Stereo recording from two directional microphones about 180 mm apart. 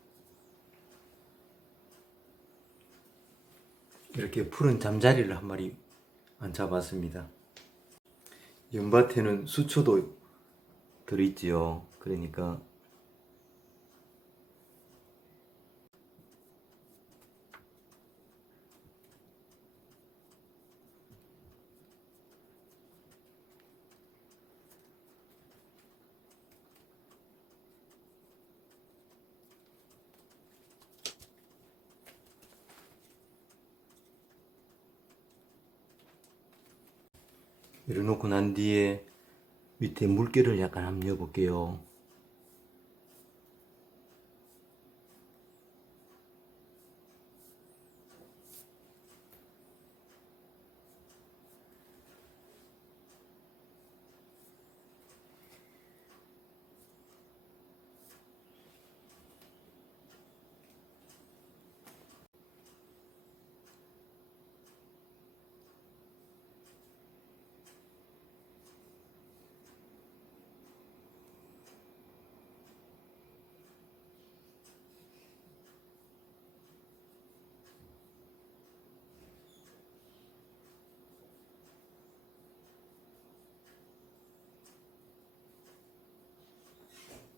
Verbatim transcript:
이렇게 푸른 잠자리를 한 마리 앉혀봤습니다. 연밭에는 수초도 들어있지요. 그러니까 이래놓고 난 뒤에 밑에 물결을 약간 한번 넣어볼게요.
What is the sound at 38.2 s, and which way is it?
Speech, centre (ahead or behind).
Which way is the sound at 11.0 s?
10° right (ahead or behind).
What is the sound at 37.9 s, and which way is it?
Speech, 15° right (ahead or behind).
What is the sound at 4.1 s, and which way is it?
Speech, 5° right (ahead or behind).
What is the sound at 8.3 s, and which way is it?
Speech, centre (ahead or behind).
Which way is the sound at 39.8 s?
15° right (ahead or behind).